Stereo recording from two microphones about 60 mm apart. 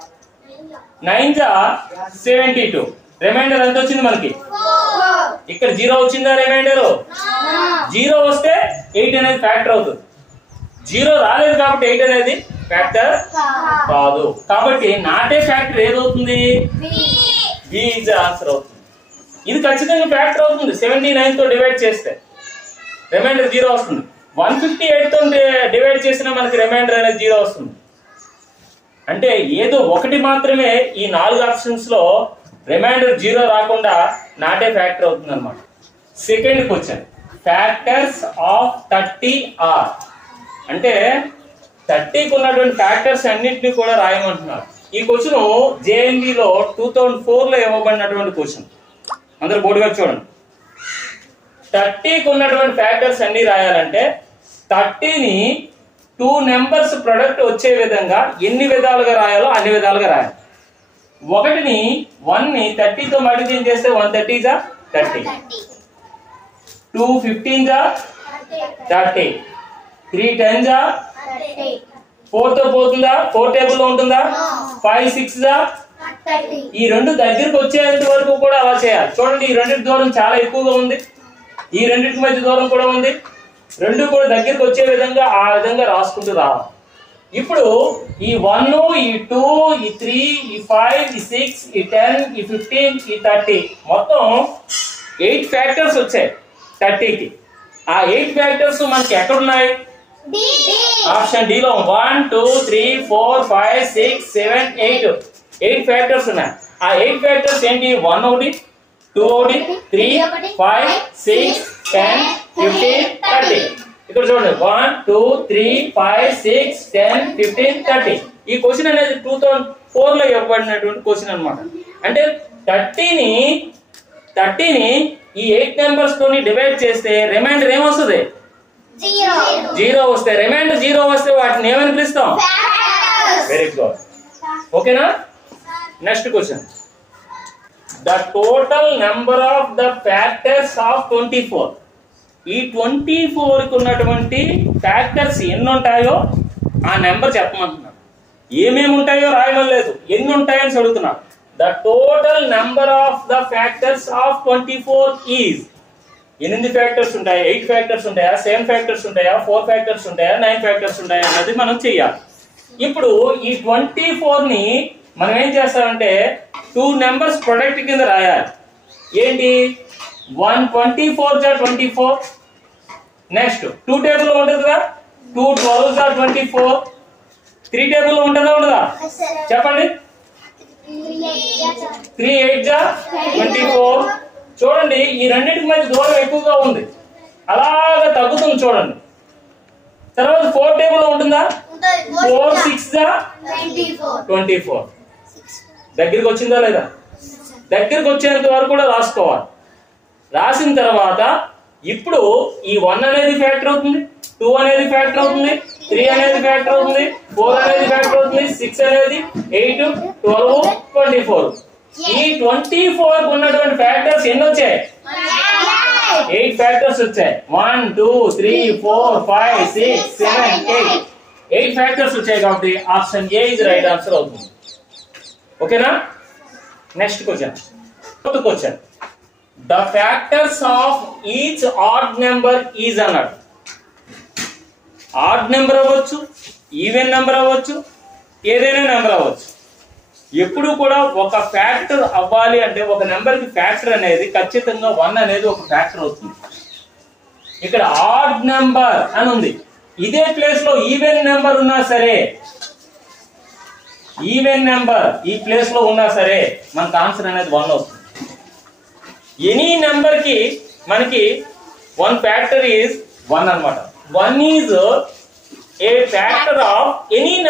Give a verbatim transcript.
Nine జా seventy two. Reminder ఎంత వచ్చింది మనకి? ఇక్కడ జీరో వచ్చిందా రిమైండర్? జీరో వస్తే ఎయిట్ అనేది ఫ్యాక్టర్ అవుతుంది. జీరో రాలేదు కాబట్టి ఎయిట్ అనేది ఫ్యాక్టర్ కాదు. కాబట్టి నాటే factor ఏదవుతుంది? B is the answer అవుతుంది. ఇది ఖచ్చితంగా ఫ్యాక్టర్ అవుతుంది. సెవెంటీ నైన్ తో డివైడ్ చేస్తే రిమైండర్ జీరో వస్తుంది. వన్ ఫిఫ్టీ ఎయిట్ తో డివైడ్ చేసినా మనకి రిమైండర్ అనేది జీరో వస్తుంది. అంటే ఏదో ఒకటి మాత్రమే ఈ నాలుగు ఆప్షన్స్ లో రిమైండర్ జీరో రాకుండా నాటే ఫ్యాక్టర్ అవుతుంది అనమాట. Second question, factors of thirty or. అంటే థర్టీకి ఉన్నటువంటి ఫ్యాక్టర్స్ అన్నింటినీ కూడా రాయమంటున్నారు. ఈ క్వశ్చన్ జేఎన్బిలో టూ థౌజండ్ ఫోర్ లో ఇవ్వబడినటువంటి క్వశ్చన్. అందరు బోర్డుగా చూడండి. థర్టీకి ఉన్నటువంటి ఫ్యాక్టర్స్ అన్ని రాయాలంటే థర్టీని టూ నెంబర్స్ ప్రొడక్ట్ వచ్చే విధంగా ఎన్ని విధాలుగా రాయాలో అన్ని విధాలుగా రాయాలి. ఒకటిని వన్ ని థర్టీతో మల్టిప్లై చేస్తే వన్ థర్టీ జా థర్టీ, టూ ఫిఫ్టీన్ జా థర్టీ, త్రీ టెన్ జా, ఫోర్ తో పోతుందా? ఫోర్ టేబుల్ లో ఉంటుందా? ఫైవ్ సిక్స్ జా. ఈ రెండు దగ్గరకు వచ్చేంత వరకు కూడా అలా చేయాలి. చూడండి, ఈ రెండింటి దూరం చాలా ఎక్కువగా ఉంది, ఈ రెండింటి మధ్య దూరం కూడా ఉంది. రెండు కూడా దగ్గరికి వచ్చే విధంగా ఆ విధంగా రాసుకుంటూ రావాలి. ఇప్పుడు ఈ వన్, ఈ టూ, ఈ త్రీ, ఈ ఫైవ్, ఈ సిక్స్, ఈ టెన్, ఈ ఫిఫ్టీన్, ఈ థర్టీ, మొత్తం ఎయిట్ ఫ్యాక్టర్స్ వచ్చాయి థర్టీకి. ఆ ఎయిట్ ఫ్యాక్టర్స్ మనకి ఎక్కడున్నాయి? ఆప్షన్ డి లో one two three four five six seven eight eight factors ఉన్నాయి. ఆ ఎయిట్ ఫ్యాక్టర్స్ ఏంటి? వన్ ఒకటి, టూ ఒకటి, three, five, six, ten, fifteen, thirty. ఇక్కడ చూడండి, one two three five six ten fifteen thirty. ఈ క్వశ్చన్ అనేది టూ థౌజండ్ ఫోర్ లో ఇవ్వబడినటువంటి క్వశ్చన్ అనమాట. అంటే థర్టీని థర్టీని ఈ ఎయిట్ నెంబర్స్ తోని డివైడ్ చేస్తే రిమైండర్ ఏమొస్తుంది? జీరో వస్తే. రిమైండర్ జీరో వస్తే వాటిని ఏమని పిలుస్తాం? Very good. ఓకేనా? Next question, the total number of the factors of twenty-four. ఈ ట్వంటీ ఫోర్ కి ఉన్నటువంటి ఫ్యాక్టర్స్ ఎన్ని ఉంటాయో ఆ నెంబర్ చెప్పమంటున్నాను. ఏమేమి ఉంటాయో రాయమలేదు, ఎన్ని ఉంటాయని అడుగుతున్నా. The total number of the factors of twenty four is. ఎనిమిది ఫ్యాక్టర్స్ ఉంటాయా, ఎయిట్ ఫ్యాక్టర్స్ ఉంటాయా, సెవెన్ ఫ్యాక్టర్స్ ఉంటాయా, ఫోర్ ఫ్యాక్టర్స్ ఉంటాయా, నైన్ ఫ్యాక్టర్స్ ఉంటాయా అన్నది మనం చెయ్యాలి. ఇప్పుడు ఈ ట్వంటీ ఫోర్ ని మనం ఏం చేస్తామంటే టూ నెంబర్స్ ప్రొడక్ట్ కింద రాయాలి. ఏంటి? వన్ ట్వంటీ ఫోర్ జా twenty four. Next two table లో ఉంటుంది కదా, టూ ట్వెల్వ్ జా ట్వంటీ ఫోర్. త్రీ టేబుల్ లో ఉంటుందా ఉండదా? చెప్పండి. త్రీ ఎయిట్ జా ట్వంటీ ఫోర్. చూడండి, ఈ రెండింటికి మధ్య దూరం ఎక్కువగా ఉంది, అలాగా తగ్గుతుంది చూడండి. తర్వాత ఫోర్ టేబుల్ లో ఉంటుందా? ఫోర్ సిక్స్ జా ట్వంటీ ఫోర్. దగ్గరికి వచ్చిందా లేదా? దగ్గరికి వచ్చేంత వరకు కూడా రాసుకోవాలి. రాసిన తర్వాత ఇప్పుడు ఈ వన్ అనేది ఫ్యాక్టర్ అవుతుంది, టూ అనేది ఫ్యాక్టర్ అవుతుంది, త్రీ అనేది ఫ్యాక్టర్ అవుతుంది, ఫోర్ అనేది ఫ్యాక్టర్ అవుతుంది, సిక్స్ అనేది, ఎయిట్, ట్వెల్వ్, ట్వంటీ ఫోర్. ఈ ట్వంటీ ఫోర్ ఉన్నటువంటి ఫ్యాక్టర్స్ ఎన్ని వచ్చాయి? ఎయిట్ ఫ్యాక్టర్స్ వచ్చాయి. One two three four five six seven eight eight factors వచ్చాయి. కాబట్టి option A is right answer అవుతుంది. ఓకేనా? Next question, fourth question, the factors of each odd number is అన్నాడు. Odd number అవ్వచ్చు, even number అవ్వచ్చు, ఏదైనా number అవ్వచ్చు. ఎప్పుడు కూడా ఒక ఫ్యాక్టర్ అవ్వాలి అంటే ఒక నెంబర్ కి ఫ్యాక్టర్ అనేది ఖచ్చితంగా వన్ అనేది ఒక ఫ్యాక్టర్ అవుతుంది. ఇక్కడ ఆడ్ నెంబర్ అని ఉంది, ఇదే ప్లేస్ లో ఈవెన్ నెంబర్ ఉన్నా సరే, ఈవెన్ నెంబర్ ఈ ప్లేస్ లో ఉన్నా సరే మనకు ఆన్సర్ అనేది వన్ అవుతుంది. ఎనీ నెంబర్ కి మనకి వన్ ఫ్యాక్టర్ ఈజ్ వన్ అన్నమాట. One is a factor of any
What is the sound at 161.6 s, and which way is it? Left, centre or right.
Speech, centre.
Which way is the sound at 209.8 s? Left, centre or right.
Centre.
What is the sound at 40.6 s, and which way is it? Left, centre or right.
Speech, centre.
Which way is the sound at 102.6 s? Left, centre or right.
Centre.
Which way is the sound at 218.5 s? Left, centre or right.
Centre.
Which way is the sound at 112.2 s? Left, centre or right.
Centre.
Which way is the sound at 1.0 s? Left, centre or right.
Centre.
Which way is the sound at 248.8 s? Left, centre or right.
Centre.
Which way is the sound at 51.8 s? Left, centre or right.
Centre.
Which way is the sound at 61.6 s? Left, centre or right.
Centre.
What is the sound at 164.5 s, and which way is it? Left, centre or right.
Speech, left.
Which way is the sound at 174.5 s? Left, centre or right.
Centre.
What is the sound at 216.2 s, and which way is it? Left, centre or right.
Speech, centre.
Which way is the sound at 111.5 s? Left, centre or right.
Centre.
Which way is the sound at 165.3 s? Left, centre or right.
Centre.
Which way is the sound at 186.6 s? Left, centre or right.
Centre.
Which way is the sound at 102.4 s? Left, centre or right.
Left.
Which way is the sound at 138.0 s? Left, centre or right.
Centre.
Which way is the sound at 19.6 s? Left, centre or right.
Centre.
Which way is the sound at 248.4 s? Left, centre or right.
Left.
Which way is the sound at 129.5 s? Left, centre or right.
Centre.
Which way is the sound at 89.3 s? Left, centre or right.
Centre.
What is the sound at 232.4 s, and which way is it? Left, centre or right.
Speech, left.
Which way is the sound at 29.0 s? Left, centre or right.
Centre.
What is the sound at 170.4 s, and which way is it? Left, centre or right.
Speech, centre.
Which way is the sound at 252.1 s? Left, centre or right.
Centre.